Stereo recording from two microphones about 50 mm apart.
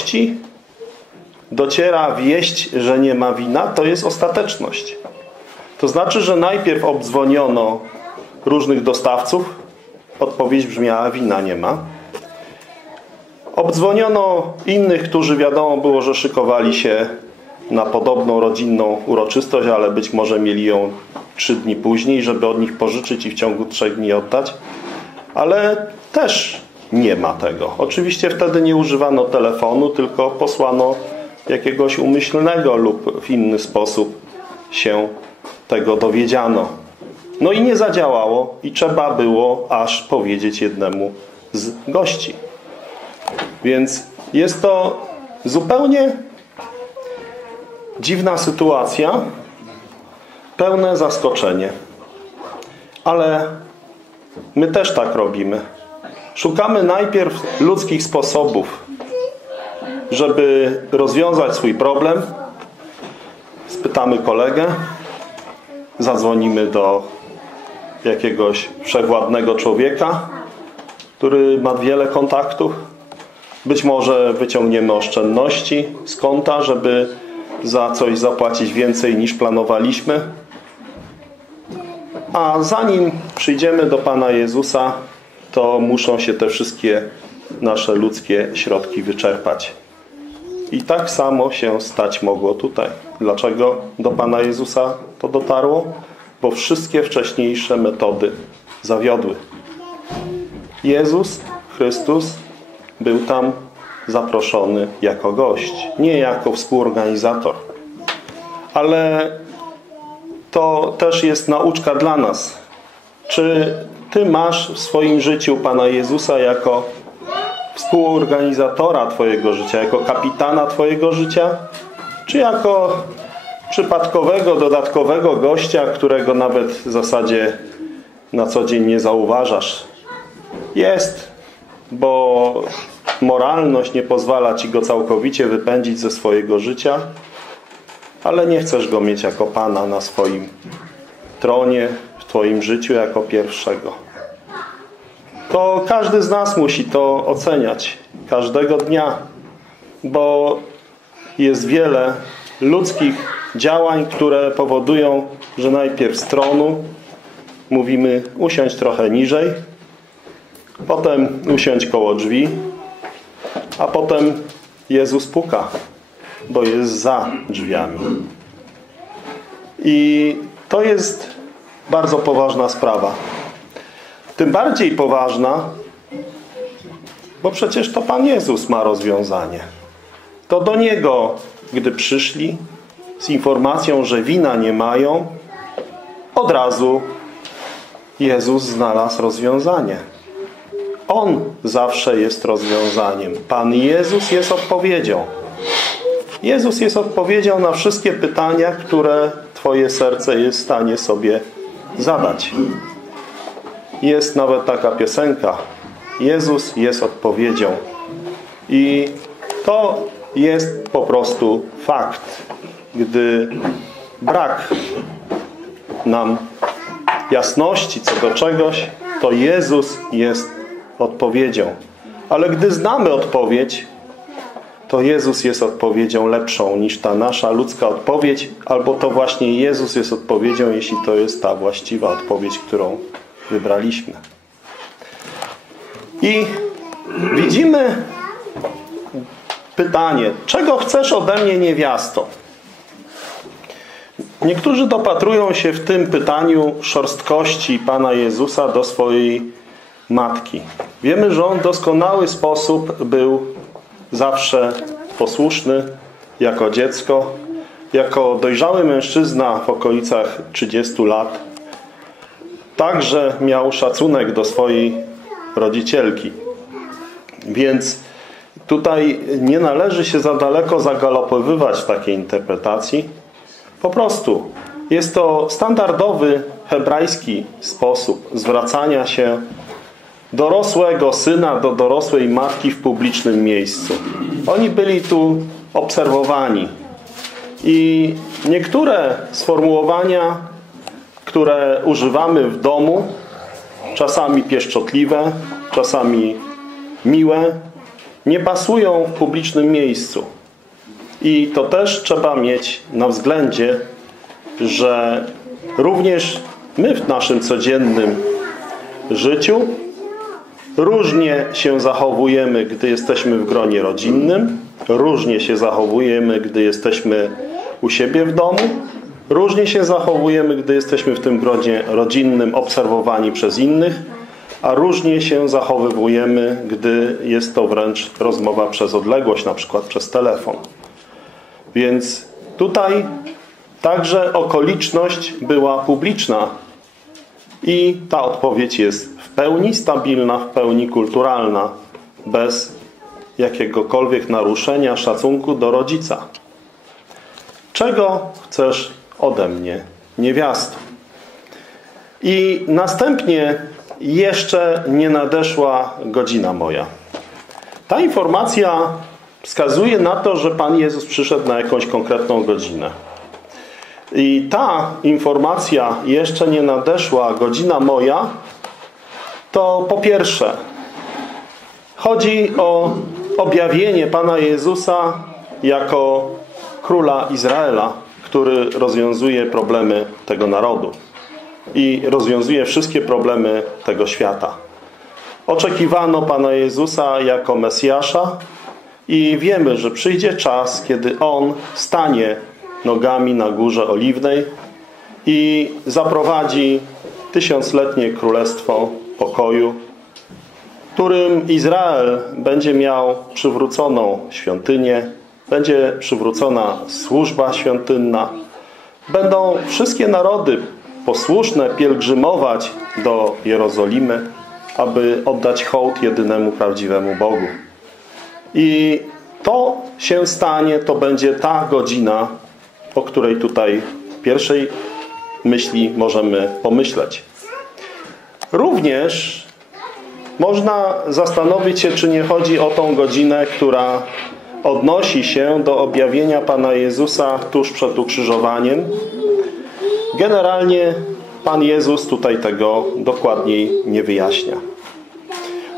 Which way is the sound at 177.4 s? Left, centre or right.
Centre.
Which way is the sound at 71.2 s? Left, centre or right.
Centre.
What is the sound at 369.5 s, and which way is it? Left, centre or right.
Speech, centre.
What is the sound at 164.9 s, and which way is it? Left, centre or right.
Speech, centre.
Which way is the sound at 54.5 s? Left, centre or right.
Centre.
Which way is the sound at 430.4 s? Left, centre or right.
Centre.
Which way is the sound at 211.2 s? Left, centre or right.
Centre.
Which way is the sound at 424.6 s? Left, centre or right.
Centre.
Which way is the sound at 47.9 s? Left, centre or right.
Centre.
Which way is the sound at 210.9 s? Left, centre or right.
Centre.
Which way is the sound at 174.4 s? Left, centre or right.
Centre.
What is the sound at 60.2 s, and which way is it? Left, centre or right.
Speech, centre.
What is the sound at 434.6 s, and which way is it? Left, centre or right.
A man's voice, centre.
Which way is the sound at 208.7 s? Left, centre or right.
Centre.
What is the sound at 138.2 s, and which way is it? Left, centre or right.
A man's voice, centre.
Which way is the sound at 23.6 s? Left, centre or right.
Centre.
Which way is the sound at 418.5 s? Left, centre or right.
Centre.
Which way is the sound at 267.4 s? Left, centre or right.
Centre.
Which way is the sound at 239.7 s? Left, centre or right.
Centre.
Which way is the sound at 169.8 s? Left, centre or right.
Centre.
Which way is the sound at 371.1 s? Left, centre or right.
Left.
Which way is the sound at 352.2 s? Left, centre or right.
Centre.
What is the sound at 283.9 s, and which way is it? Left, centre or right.
Speech, centre.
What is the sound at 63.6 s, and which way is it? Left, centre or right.
Speech, centre.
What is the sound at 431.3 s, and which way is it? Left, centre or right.
A man's voice, centre.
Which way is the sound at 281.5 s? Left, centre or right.
Centre.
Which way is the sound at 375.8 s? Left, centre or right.
Centre.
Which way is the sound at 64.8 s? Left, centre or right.
Centre.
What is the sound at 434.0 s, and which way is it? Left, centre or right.
A man's voice, left.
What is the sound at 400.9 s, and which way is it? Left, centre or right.
A man's voice, centre.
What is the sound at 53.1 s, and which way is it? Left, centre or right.
Speech, centre.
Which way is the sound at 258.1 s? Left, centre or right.
Centre.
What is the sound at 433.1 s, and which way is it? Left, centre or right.
A man's voice, centre.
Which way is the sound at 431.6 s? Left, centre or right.
Centre.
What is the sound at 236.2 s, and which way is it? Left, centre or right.
Speech, centre.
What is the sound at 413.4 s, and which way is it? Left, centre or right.
A man's voice, centre.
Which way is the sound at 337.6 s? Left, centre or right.
Centre.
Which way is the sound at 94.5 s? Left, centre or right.
Centre.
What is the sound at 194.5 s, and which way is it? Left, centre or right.
Speech, centre.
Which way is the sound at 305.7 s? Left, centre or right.
Centre.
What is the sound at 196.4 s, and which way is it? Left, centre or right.
Speech, centre.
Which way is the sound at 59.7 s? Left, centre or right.
Left.